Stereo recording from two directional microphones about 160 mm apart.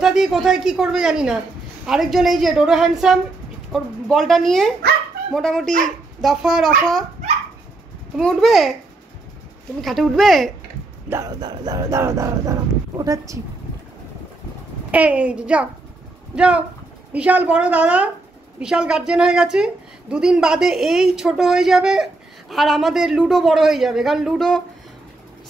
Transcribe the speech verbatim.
কোথা দিয়ে কোথায় কি করবে জানি না। আরেকজন এই যে ডোডো হ্যান্ডসাম ওর বলটা নিয়ে মোটামুটি দফা রফা। তুমি উঠবে? তুমি খাটে উঠবে? দাঁড়াও দাঁড়াও দাঁড়াও দাঁড়াও দাঁড়াও দাঁড়াও ওঠাচ্ছি। এই যাও যাও। বিশাল বড় দাদা, বিশাল গার্জেন হয়ে গেছে। দুদিন বাদে এই ছোট হয়ে যাবে আর আমাদের লুডো বড় হয়ে যাবে, কারণ লুডো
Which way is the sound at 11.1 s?
20° right (ahead or behind).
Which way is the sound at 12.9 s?
20° right (ahead or behind).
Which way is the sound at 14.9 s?
10° right (ahead or behind).